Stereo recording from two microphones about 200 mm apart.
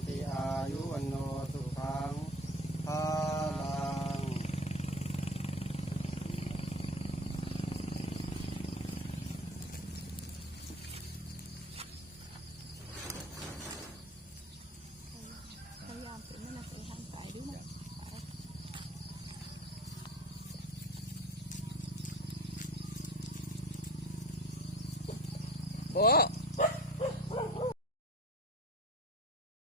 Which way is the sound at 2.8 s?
15° left (ahead or behind).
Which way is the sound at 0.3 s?
Centre (ahead or behind).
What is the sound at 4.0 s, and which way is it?
Vehicle, 30° left (ahead or behind).